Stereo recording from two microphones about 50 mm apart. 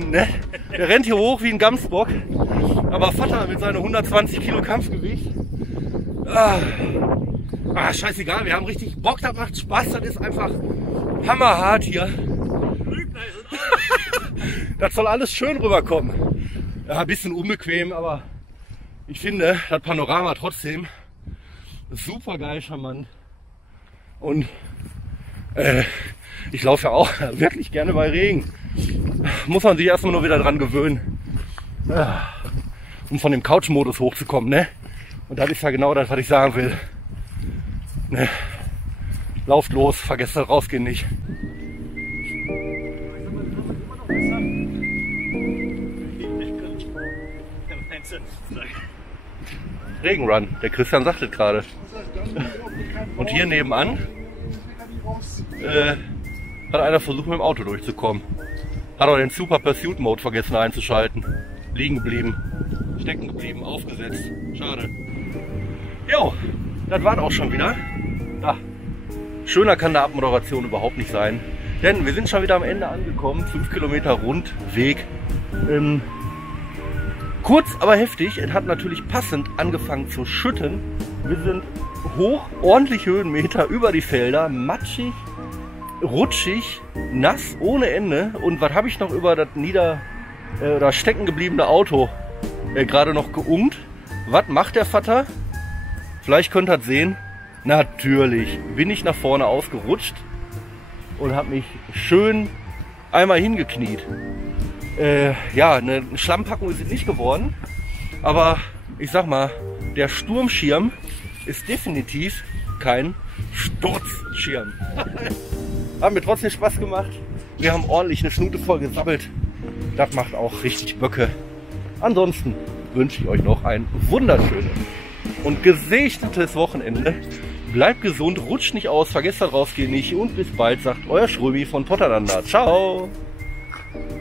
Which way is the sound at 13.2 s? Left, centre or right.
Right.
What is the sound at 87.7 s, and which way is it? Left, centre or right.
Speech, right.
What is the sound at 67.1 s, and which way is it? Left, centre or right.
Speech, right.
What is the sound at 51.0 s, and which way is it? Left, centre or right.
Speech, right.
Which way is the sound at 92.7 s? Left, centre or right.
Right.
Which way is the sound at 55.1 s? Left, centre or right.
Right.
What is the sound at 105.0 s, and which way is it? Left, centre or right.
Speech, centre.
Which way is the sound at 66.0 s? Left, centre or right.
Right.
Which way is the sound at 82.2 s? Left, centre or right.
Right.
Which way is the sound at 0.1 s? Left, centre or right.
Centre.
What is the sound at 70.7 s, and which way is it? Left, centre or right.
Speech, right.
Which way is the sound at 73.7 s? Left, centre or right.
Right.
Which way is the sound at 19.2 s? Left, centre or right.
Right.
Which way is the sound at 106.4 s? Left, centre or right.
Centre.